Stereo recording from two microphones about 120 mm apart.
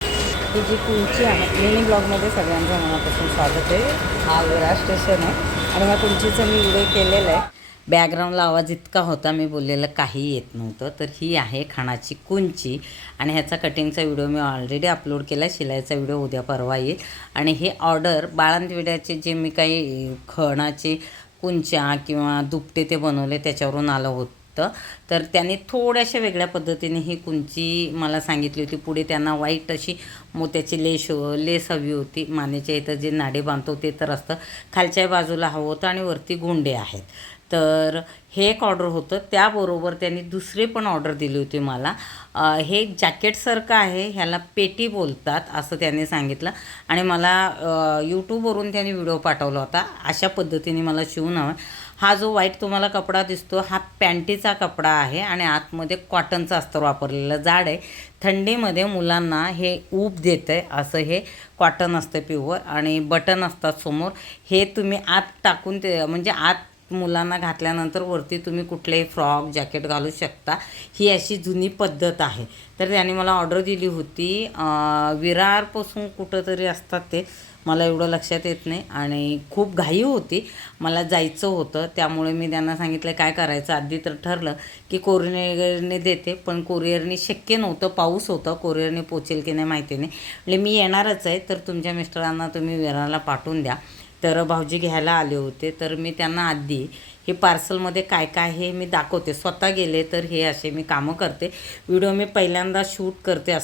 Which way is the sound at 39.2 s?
5° left (ahead or behind).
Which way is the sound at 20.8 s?
25° left (ahead or behind).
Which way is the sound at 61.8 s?
20° left (ahead or behind).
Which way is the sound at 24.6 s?
20° left (ahead or behind).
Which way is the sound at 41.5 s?
Centre (ahead or behind).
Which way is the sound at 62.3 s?
20° left (ahead or behind).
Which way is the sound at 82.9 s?
20° left (ahead or behind).